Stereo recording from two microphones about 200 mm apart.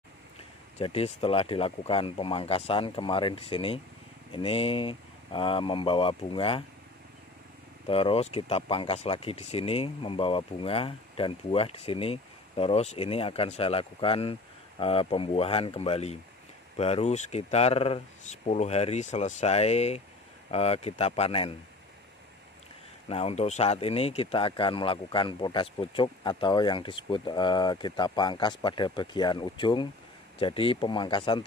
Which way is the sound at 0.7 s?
30° left (ahead or behind).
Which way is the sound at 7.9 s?
30° left (ahead or behind).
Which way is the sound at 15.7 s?
30° left (ahead or behind).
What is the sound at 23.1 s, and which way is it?
Speech, 30° left (ahead or behind).